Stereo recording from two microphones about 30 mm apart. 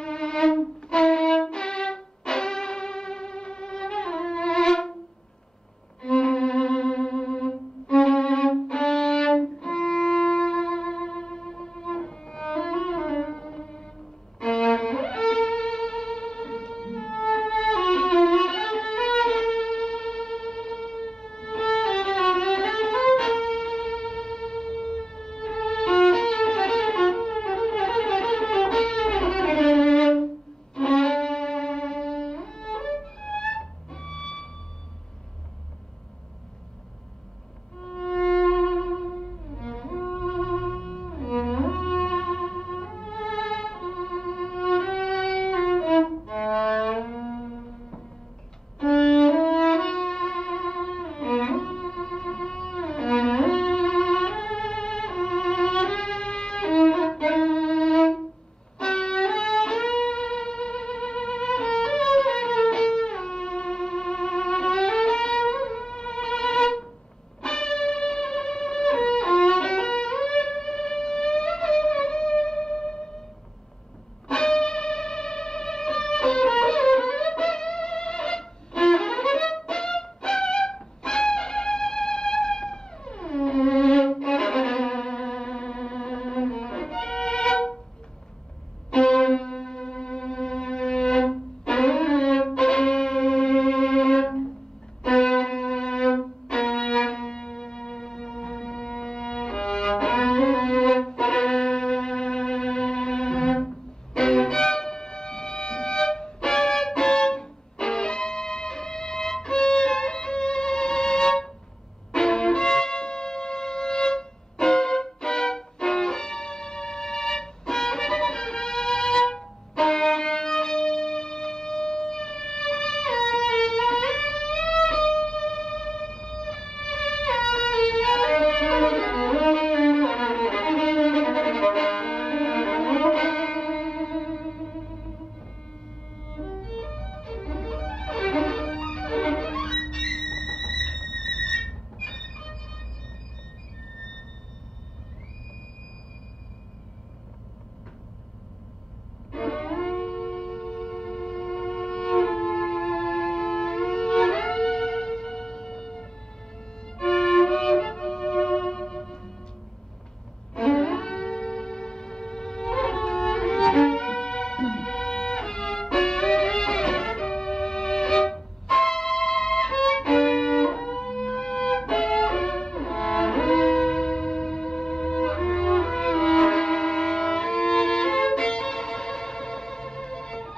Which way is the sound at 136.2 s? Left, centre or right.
Left.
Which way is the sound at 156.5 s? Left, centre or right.
Left.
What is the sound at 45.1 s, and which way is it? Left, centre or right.
Music, left.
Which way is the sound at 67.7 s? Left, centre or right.
Left.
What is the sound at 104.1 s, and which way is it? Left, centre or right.
Violin, left.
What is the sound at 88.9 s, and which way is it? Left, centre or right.
Music, left.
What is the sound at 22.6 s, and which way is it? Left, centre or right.
Music, centre.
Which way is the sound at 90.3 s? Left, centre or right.
Left.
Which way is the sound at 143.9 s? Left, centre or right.
Left.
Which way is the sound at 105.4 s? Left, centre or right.
Left.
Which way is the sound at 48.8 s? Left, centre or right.
Left.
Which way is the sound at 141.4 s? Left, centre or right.
Left.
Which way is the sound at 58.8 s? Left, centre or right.
Left.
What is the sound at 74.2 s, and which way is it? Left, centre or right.
Music, left.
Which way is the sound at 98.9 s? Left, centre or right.
Left.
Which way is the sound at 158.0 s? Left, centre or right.
Left.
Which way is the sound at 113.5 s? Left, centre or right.
Left.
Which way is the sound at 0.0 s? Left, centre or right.
Left.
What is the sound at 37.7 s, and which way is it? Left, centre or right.
Music, left.